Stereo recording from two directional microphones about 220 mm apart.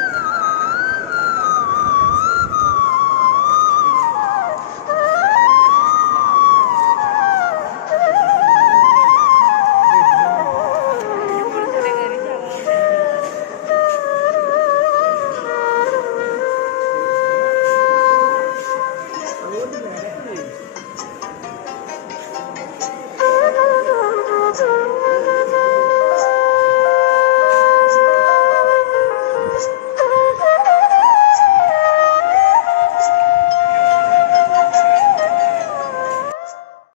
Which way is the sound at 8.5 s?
45° left (ahead or behind).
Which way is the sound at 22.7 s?
45° left (ahead or behind).